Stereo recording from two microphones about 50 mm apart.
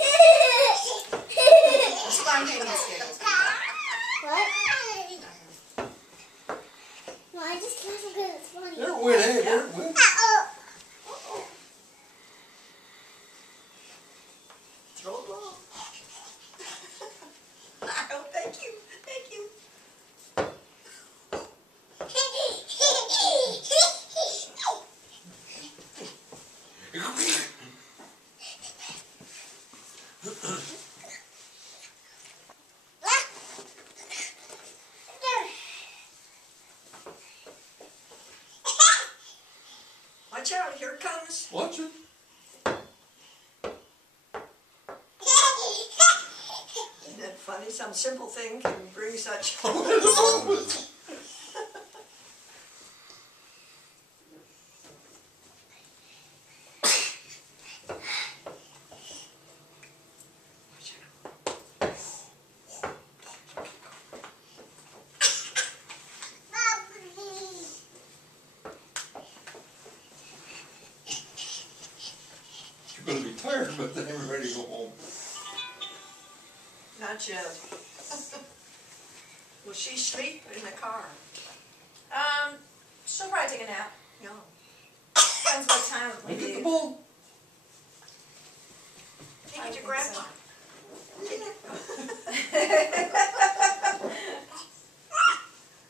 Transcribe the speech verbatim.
Spontaneous giggles. What? No, I just laugh because it's funny. They're weird, hey, they're weird. Uh-oh. Throw a ball. Oh, thank you. Thank you. Watch out, here it comes. Watch it. Isn't that funny? Some simple thing can bring such... You're going to be tired, but then I'm ready to go home. Not yet. Will she sleep in the car? Um, she'll probably take a nap. No. Depends what time we leave. Look at the ball. Take it to Grandpa. So.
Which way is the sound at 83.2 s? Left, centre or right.
Left.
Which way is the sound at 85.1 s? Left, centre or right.
Centre.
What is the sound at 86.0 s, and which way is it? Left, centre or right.
Speech, centre.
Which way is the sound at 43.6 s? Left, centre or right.
Centre.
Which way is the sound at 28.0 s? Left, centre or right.
Centre.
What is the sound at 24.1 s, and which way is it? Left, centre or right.
Laughter, centre.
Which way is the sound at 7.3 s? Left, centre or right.
Left.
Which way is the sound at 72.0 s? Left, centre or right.
Centre.